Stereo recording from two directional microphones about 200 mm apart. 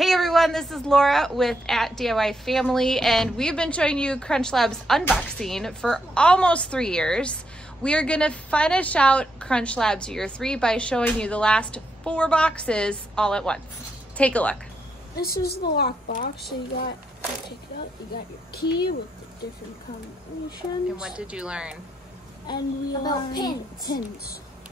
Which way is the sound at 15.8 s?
40° left (ahead or behind).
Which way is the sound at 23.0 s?
20° left (ahead or behind).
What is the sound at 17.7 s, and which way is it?
Speech, 55° left (ahead or behind).